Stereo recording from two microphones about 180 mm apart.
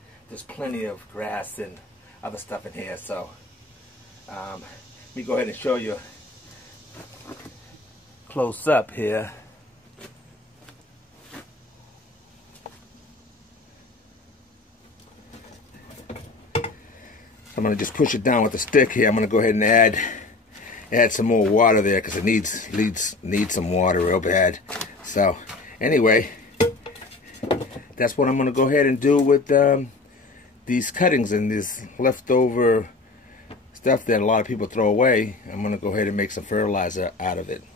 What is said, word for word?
there's plenty of grass and other stuff in here. So um, let me go ahead and show you close up here. I'm going to just push it down with the stick here. I'm going to go ahead and add add some more water there because it needs needs needs some water real bad. So anyway, that's what I'm going to go ahead and do with um, these cuttings and this leftover stuff that a lot of people throw away. I'm going to go ahead and make some fertilizer out of it.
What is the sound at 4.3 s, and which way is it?
Speech, 5° left (ahead or behind).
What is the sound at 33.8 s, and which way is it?
Speech, 45° left (ahead or behind).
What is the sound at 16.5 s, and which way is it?
Tick-tock, 35° left (ahead or behind).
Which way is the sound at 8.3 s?
10° left (ahead or behind).